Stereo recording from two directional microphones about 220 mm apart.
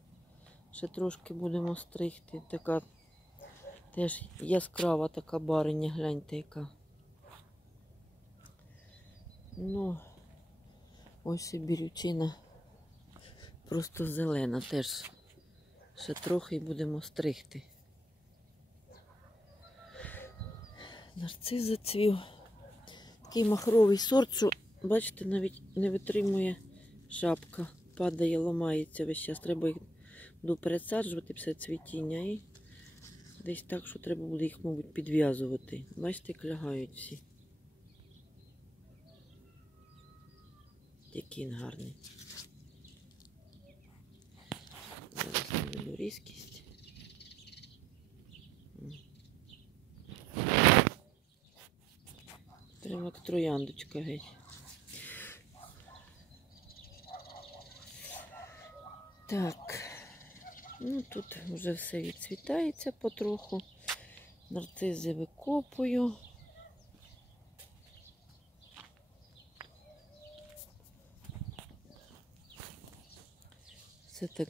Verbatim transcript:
Ще трошки будемо стригти. Така теж яскрава така бариня, гляньте яка. Ну, ось і бірючина просто зелена теж. Ще трохи будемо стригти. Нарцис зацвів. Такий махровий сорт, що, бачите, навіть не витримує шапка. Падає, ламається весь час. Треба їх допересаджувати після цвітіння. І десь так, що треба буде їх, мабуть, підв'язувати. Бачите, як лягають всі. Який він гарний. Зараз наведу різкість. Прямо як трояндочка геть. Так, ну тут вже все відцвітається потроху. Нарцизи викопую. Це так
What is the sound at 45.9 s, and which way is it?
Whispering, centre (ahead or behind).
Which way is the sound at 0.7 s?
5° left (ahead or behind).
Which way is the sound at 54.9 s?
5° left (ahead or behind).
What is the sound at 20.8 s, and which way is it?
Speech, 20° left (ahead or behind).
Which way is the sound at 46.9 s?
50° left (ahead or behind).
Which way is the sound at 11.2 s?
15° left (ahead or behind).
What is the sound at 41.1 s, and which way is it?
Speech, 5° left (ahead or behind).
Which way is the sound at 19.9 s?
10° left (ahead or behind).